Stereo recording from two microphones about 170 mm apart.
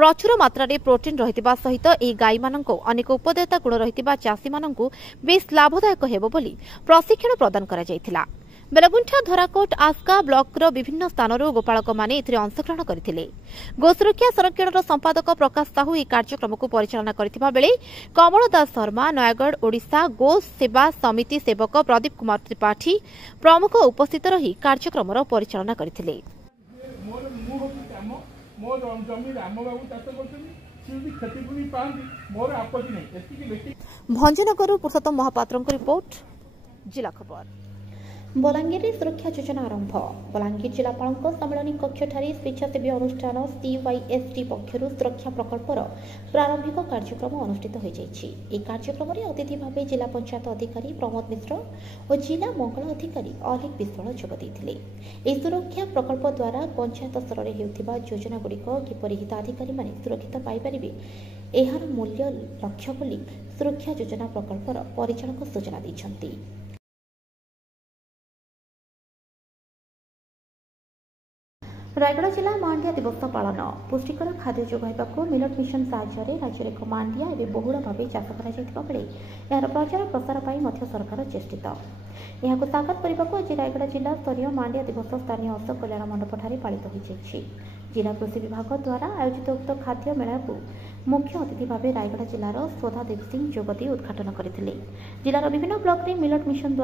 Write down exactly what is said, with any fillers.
प्रचुर मात्रा रे प्रोटीन रहितबा सहित ए गाई माननको अनेक उपदेयता गुण रहितबा चासी माननको बेस लाभदायक हेबो बोली प्रशिक्षण प्रदान करा जायथिला। बेलगुंठा धराकोट आस्का ब्लॉक विभिन्न स्थान गोपालक माने एथिरे अंशग्रहण करथिले। गोसुरक्षा संरक्षण संपादक प्रकाश साहू ए कार्यक्रम को परिचालना करथिबा बेले कमल दास शर्मा, नयागढ़ ओडिशा गो सेवा समिति सेवक प्रदीप कुमार त्रिपाठी प्रमुख उपस्थित रही कार्यक्रम परिचालना करथिले। भंजनगर पुरुषोत्तम महापात्र रिपोर्ट जिला खबर। बलांगीर सुरक्षा योजना आरंभ। बलांगीर जिलापाल सम्मेलन कक्ष स्वेच्छासेवी अनुष्ठान सीवाईएसटी पक्षर सुरक्षा प्रकल्पर प्रारंभिक कार्यक्रम अनुष्ठित हो जाएगी। कार्यक्रम में अतिथि भाव जिला पंचायत अधिकारी प्रमोद मिश्र और जिला मंगल अधिकारी अलिक विश्वाल जोगदेइथिले। यह सुरक्षा प्रकल्प द्वारा पंचायत स्तर में होता योजना गुड़िक किपरि हिताधिकारी माने सुरक्षित पाइपारे यार मूल्य लक्ष्य बोली सुरक्षा योजना प्रकल्पर परिचालक सूचना दैछन्ति। रायगढ़ जिला मांडिया दिवस पालन। पुष्टिकर खाद्य जोगाइबाकू मिलेट मिशन साहाय्य राज्य में मांडिया एवं बहुल भाव चाष कर यार प्रचार प्रसार पर सरकार चेष्टित। यह साकार करने को आज रायगढ़ जिला स्तरीय मांडिया दिवस स्थानीय अशोक कल्याण मंडपठारे पालित हो। जिला कृषि विभाग द्वारा आयोजित उक्त खाद्य मेला को मुख्य अतिथि भाव रायगढ़ जिलार स्वधा देव सिंह जोगदी उद्घाटन करथिले। जिलार विभिन्न ब्लॉक रे मिलेट मिशन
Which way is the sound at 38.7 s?
Centre (ahead or behind).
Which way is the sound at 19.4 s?
5° left (ahead or behind).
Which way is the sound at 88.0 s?
15° right (ahead or behind).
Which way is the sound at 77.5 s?
20° right (ahead or behind).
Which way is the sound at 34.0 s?
15° left (ahead or behind).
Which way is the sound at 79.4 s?
15° right (ahead or behind).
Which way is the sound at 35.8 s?
Centre (ahead or behind).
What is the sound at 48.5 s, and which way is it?
A woman's voice, centre (ahead or behind).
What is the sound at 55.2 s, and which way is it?
A woman's voice, centre (ahead or behind).